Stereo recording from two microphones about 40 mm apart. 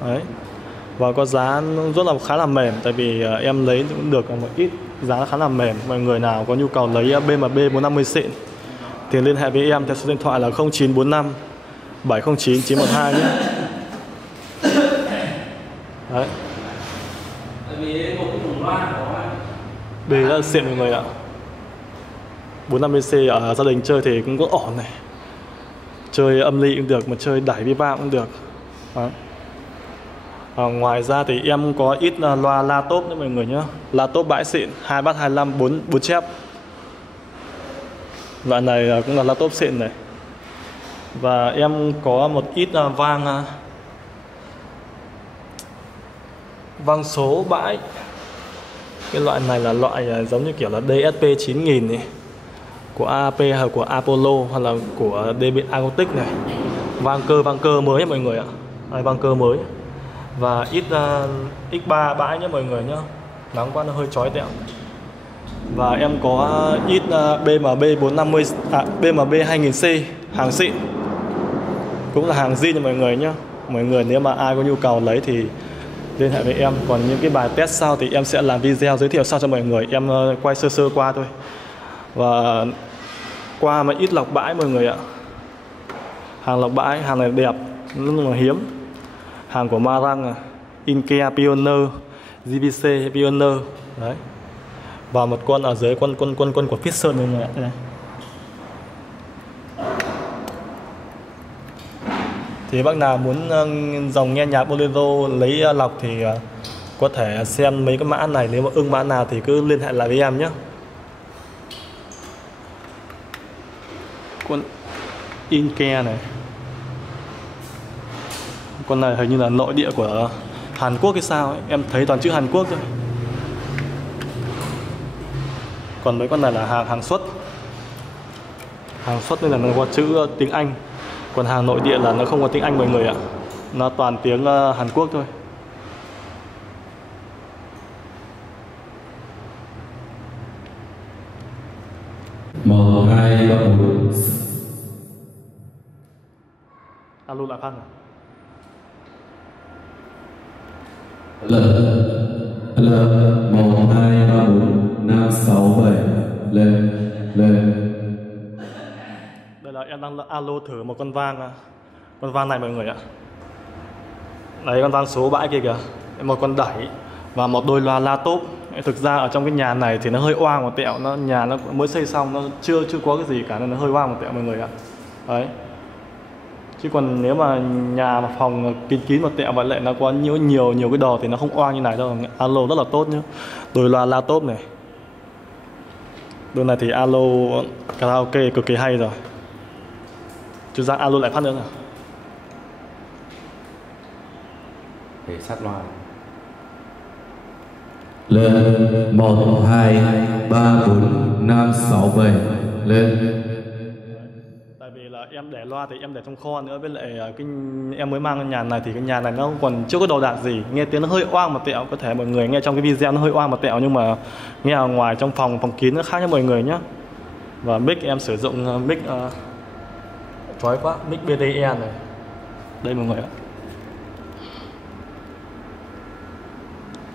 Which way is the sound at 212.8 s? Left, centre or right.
Left.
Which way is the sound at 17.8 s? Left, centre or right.
Centre.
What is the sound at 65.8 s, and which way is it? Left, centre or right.
A man's voice, centre.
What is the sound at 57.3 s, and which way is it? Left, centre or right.
A man's voice, centre.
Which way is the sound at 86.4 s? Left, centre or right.
Centre.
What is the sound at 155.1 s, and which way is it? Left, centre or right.
Mantra, right.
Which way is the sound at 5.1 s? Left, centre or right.
Centre.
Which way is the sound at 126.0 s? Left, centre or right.
Centre.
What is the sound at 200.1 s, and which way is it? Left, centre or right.
Speech, left.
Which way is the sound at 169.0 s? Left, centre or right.
Left.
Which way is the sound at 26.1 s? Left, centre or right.
Centre.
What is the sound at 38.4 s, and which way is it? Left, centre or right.
A man's voice, centre.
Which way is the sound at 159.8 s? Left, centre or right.
Centre.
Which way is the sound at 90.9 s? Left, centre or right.
Left.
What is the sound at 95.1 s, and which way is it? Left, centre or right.
Speech, centre.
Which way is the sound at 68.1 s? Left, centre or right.
Centre.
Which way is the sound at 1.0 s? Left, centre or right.
Centre.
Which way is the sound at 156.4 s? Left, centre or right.
Left.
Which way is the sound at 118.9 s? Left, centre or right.
Centre.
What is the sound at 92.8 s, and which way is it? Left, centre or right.
Speech, centre.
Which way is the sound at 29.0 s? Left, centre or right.
Centre.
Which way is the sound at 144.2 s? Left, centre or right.
Centre.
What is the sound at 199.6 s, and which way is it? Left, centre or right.
Mantra, left.